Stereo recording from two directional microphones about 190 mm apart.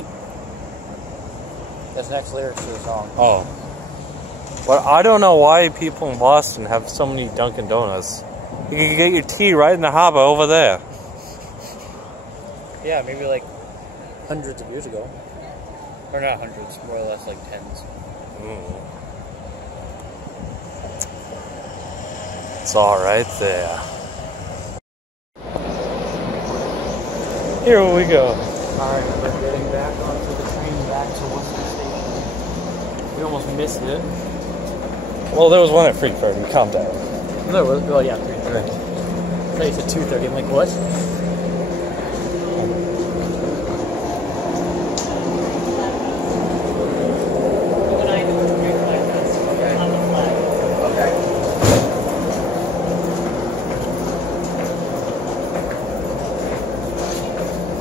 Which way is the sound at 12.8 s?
50° right (ahead or behind).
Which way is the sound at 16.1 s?
55° right (ahead or behind).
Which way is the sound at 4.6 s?
15° right (ahead or behind).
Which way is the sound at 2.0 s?
15° right (ahead or behind).